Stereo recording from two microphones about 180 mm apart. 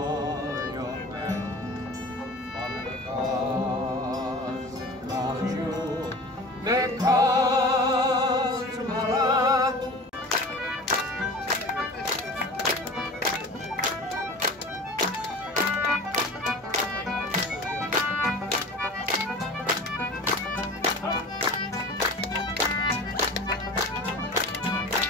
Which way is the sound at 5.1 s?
20° right (ahead or behind).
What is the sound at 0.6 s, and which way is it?
Music, 20° right (ahead or behind).